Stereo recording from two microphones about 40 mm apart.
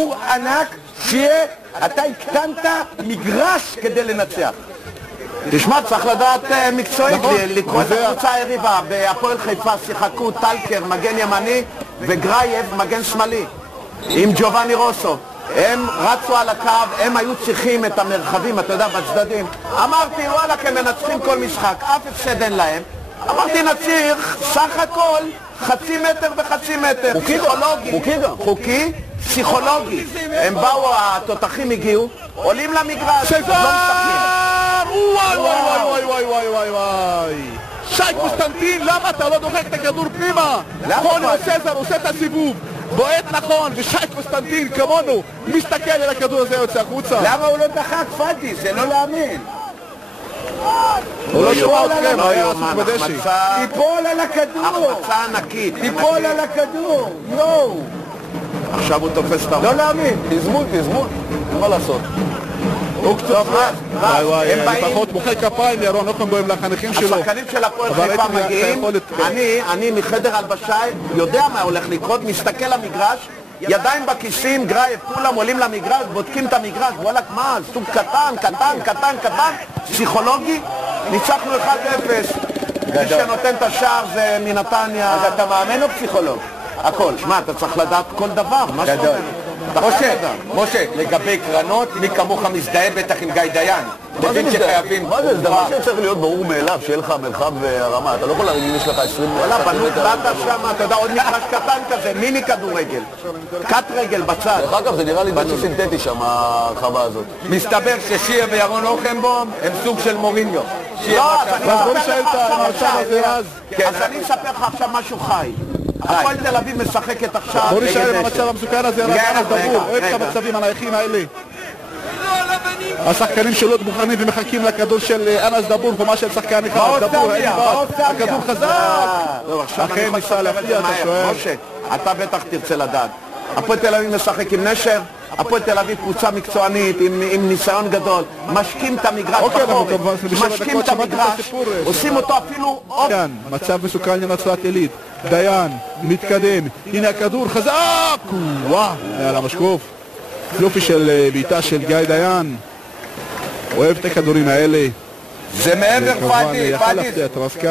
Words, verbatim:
הוא ענק שאתה הקטנת מגרש כדי לנצח. תשמע, צריך לדעת מקצועית, לקרוא את הקבוצה היריבה. בהפועל חיפה שיחקו טלקר, מגן ימני, וגרייב, מגן שמאלי, עם ג'ובאני רוסו. הם רצו על הקו, הם היו צריכים את המרחבים, אתה יודע, בצדדים. אמרתי, וואלה, הם מנצחים כל משחק, אף הפסד אין להם. אמרתי, נצליח, סך הכל, חצי מטר וחצי מטר. פסיכולוגי. חוקי גם. חוקי, פסיכולוגי. הם באו, התותחים הגיעו, עולים למגרש, שזר! וואי וואי וואי וואי וואי וואי וואי. שי קוסטנטין, למה אתה לא דוחק את הכדור פנימה? רוני סזר עושה את הסיבוב, בועט נכון, ושי קוסטנטין כמונו מסתכל על הכדור הזה יוצא החוצה. למה הוא לא דחק פאדי? זה לא להאמין. הוא לא שומע אתכם, היה עסוק בדשי. תיפול על הכדור. החמצה ענקית. תיפול על הכדור. יואו. עכשיו הוא תופס את המון. לא להאמין. תזמון, תזמון. מה לעשות? טוב, הם פחות מוחא כפיים לירון אוכנבוים לחניכים שלו. השחקנים של הפועל חיפה מגיעים, אני מחדר הלבשה יודע מה הולך לקרות, מסתכל למגרש, ידיים בכיסים, גרייב, כולם עולים למגרש, בודקים את המגרש, וואלק מה, סוג קטן, קטן, קטן, קטן, פסיכולוגי, ניצחנו אחד אפס. מי שנותן את השער זה מנתניה. אז אתה מאמן או פסיכולוג? הכל. שמע, אתה צריך לדעת כל דבר, מה שאתה אומר. משה, משה, לגבי קרנות, מי כמוך מזדהה בטח עם גיא דיין. מה זה מזדהה? מה זה? זה דבר שצריך להיות ברור מאליו, שיהיה לך מרחב הרמה. אתה לא יכול להגיד אם יש לך עשרים... וואלה, בנות באת שם, אתה יודע, עוד מגרש קטן כזה, מיני כדורגל. קט רגל בצד. דרך אגב, זה נראה לי משהו סינתטי שם, הרחבה הזאת. מסתבר ששיה וירון אוכנבוים הם סוג של מוריניו. לא, אז אני אספר לך עכשיו משהו חי. הפועל תל אביב משחקת עכשיו... בוא נשאר עם המצב המסוכן הזה, רק אנס דבור, אוהב את המצבים הנייחים האלה. השחקנים שלו מוכנים ומחכים לכדור של אנס דבור, ומה של שחקן אחד, דבור, אין בעד, הכדור חזק. אכן ניסה להפתיע את השוער. משה, אתה בטח תרצה לדעת. הפועל תל אביב משחק עם נשר, הפועל תל אביב קבוצה מקצוענית עם ניסיון גדול, משקים את המגרש בחורף, משקים את המגרש, עושים אותו אפילו עוד. מצב מסוכן לנצרת עילית, דיין, מתקדם, הנה הכדור חזק, וואו, על המשקוף, יופי של בעיטה של גיא דיין, אוהב את הכדורים האלה, זה מעבר פאדי, פאדי.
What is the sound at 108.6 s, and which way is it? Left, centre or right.
A man's voice, centre.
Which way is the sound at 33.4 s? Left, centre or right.
Centre.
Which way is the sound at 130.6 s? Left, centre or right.
Centre.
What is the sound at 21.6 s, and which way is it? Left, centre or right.
Speech, centre.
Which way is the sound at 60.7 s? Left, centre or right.
Centre.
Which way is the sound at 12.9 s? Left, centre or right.
Centre.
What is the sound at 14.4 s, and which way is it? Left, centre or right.
A man's voice, centre.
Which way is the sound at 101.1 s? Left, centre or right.
Centre.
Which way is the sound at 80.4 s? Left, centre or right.
Centre.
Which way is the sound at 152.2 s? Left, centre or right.
Centre.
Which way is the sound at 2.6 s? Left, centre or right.
Centre.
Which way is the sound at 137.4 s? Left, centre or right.
Centre.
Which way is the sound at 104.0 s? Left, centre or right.
Centre.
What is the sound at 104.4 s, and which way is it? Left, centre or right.
Speech, centre.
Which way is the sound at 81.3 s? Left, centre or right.
Centre.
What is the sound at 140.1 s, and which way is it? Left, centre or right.
A man's voice, centre.